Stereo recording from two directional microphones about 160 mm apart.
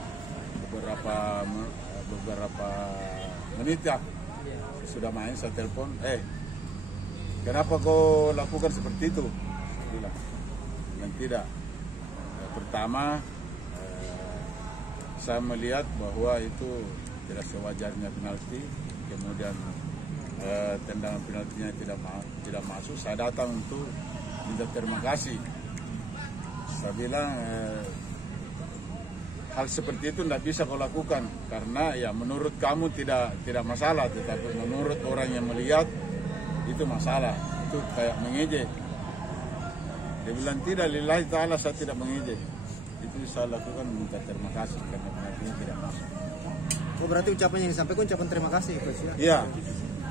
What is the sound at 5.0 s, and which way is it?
Speech, 15° left (ahead or behind).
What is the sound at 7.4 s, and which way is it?
Speech, 15° left (ahead or behind).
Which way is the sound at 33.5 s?
10° left (ahead or behind).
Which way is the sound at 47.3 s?
90° left.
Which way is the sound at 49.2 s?
15° left (ahead or behind).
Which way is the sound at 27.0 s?
15° left (ahead or behind).